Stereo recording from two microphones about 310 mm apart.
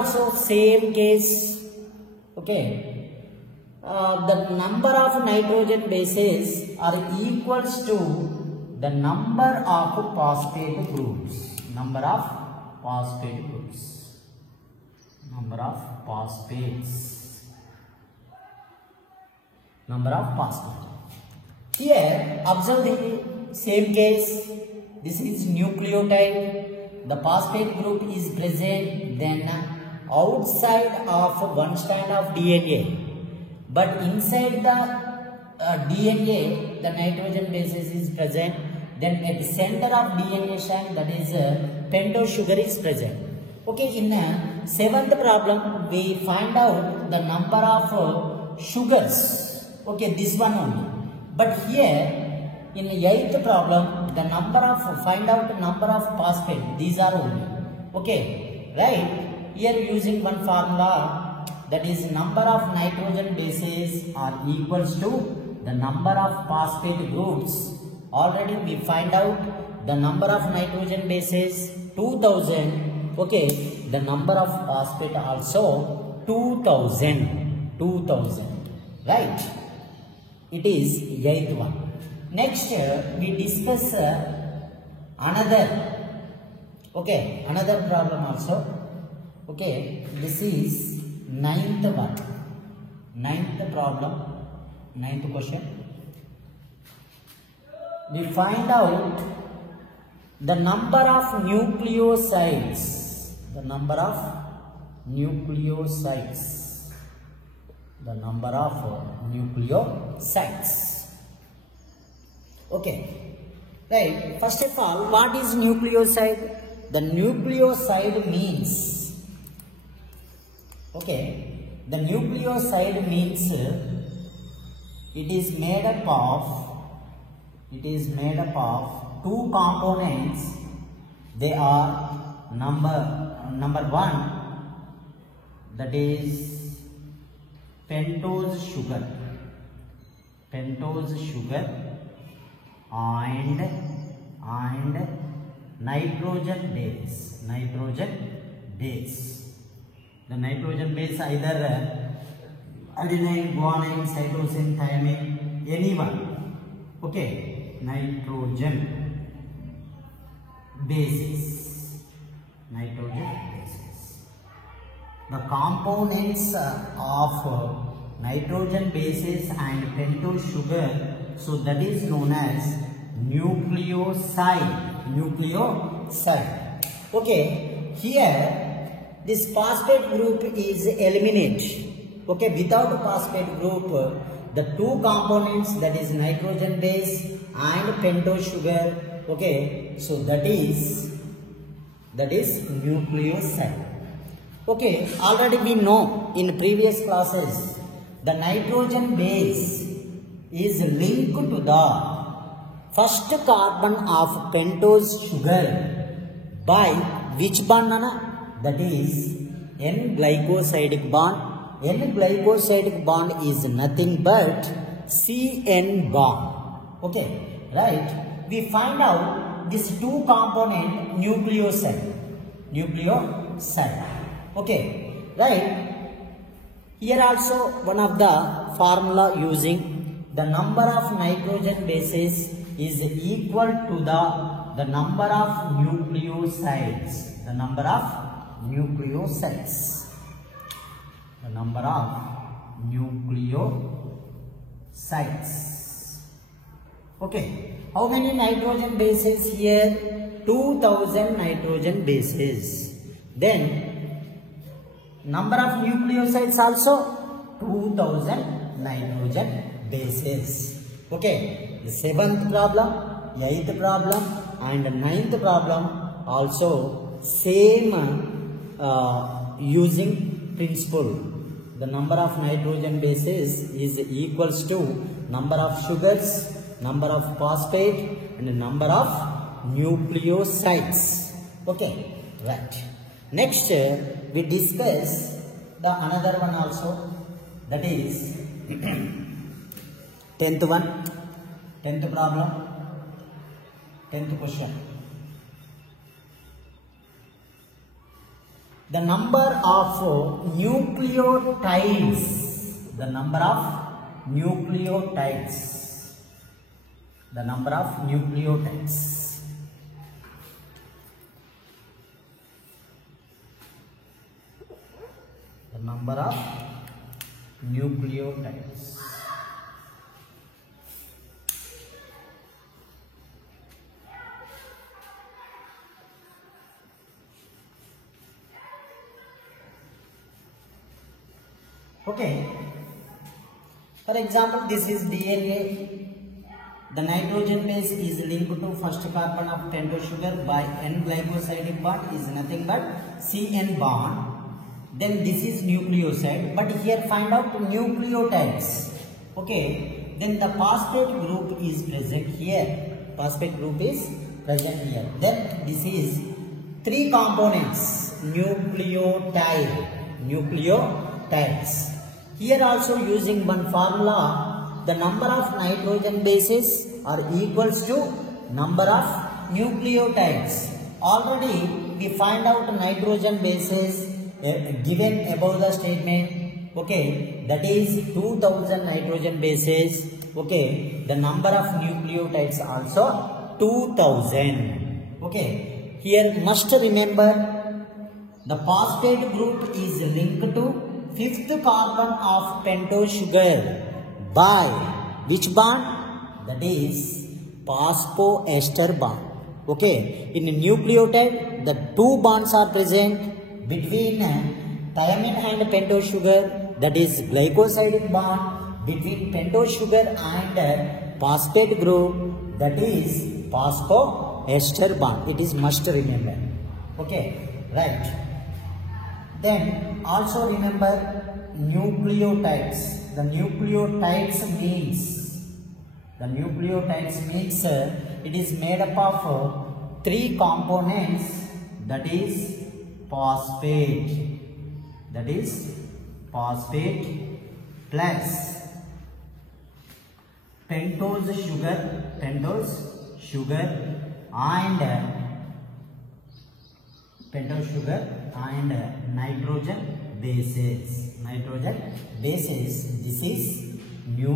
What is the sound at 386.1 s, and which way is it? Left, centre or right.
Speech, centre.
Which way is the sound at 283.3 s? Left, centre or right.
Centre.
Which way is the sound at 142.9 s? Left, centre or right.
Centre.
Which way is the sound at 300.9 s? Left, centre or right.
Centre.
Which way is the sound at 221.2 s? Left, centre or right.
Centre.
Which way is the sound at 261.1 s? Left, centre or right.
Centre.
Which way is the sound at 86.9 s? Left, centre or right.
Centre.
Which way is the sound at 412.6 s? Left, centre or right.
Centre.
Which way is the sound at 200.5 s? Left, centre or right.
Right.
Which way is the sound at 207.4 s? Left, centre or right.
Centre.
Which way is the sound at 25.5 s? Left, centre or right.
Centre.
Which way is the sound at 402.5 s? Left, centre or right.
Centre.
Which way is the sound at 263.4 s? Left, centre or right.
Centre.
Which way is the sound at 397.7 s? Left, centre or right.
Centre.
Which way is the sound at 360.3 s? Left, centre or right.
Right.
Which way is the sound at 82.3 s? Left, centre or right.
Centre.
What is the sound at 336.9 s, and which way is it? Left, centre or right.
A man's voice, centre.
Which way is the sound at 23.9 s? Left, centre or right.
Right.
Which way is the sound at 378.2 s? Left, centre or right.
Centre.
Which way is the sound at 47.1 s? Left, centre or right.
Right.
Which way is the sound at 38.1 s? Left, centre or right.
Right.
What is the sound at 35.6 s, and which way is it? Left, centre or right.
A woman's voice, centre.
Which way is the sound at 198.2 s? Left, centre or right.
Centre.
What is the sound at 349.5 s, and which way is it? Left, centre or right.
A man's voice, centre.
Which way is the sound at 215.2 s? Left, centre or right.
Centre.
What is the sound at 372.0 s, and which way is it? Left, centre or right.
A man's voice, centre.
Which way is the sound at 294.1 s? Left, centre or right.
Centre.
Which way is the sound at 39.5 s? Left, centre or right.
Centre.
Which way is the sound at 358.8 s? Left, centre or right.
Centre.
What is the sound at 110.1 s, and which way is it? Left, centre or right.
Speech, right.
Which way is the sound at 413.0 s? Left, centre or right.
Centre.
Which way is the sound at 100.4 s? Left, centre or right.
Centre.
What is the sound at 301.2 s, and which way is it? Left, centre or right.
Music, centre.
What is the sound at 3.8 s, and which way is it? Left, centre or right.
Mantra, centre.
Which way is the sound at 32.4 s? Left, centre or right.
Right.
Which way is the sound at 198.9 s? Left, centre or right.
Centre.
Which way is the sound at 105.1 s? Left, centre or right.
Centre.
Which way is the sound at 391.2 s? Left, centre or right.
Centre.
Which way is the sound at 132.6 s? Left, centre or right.
Centre.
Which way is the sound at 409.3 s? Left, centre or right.
Centre.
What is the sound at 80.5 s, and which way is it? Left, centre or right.
A man's voice, centre.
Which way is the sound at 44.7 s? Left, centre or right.
Centre.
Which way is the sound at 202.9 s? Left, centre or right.
Centre.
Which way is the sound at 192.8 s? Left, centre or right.
Centre.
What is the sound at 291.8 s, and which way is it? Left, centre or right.
A man's voice, centre.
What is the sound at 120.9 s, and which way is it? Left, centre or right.
A man's voice, centre.